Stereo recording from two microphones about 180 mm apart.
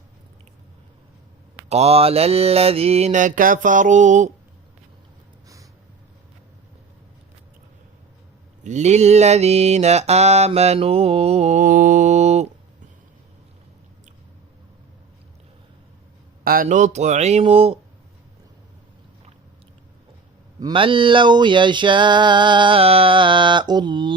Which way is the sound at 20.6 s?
30° right (ahead or behind).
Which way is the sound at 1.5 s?
35° right (ahead or behind).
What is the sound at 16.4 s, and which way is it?
Speech, 50° right (ahead or behind).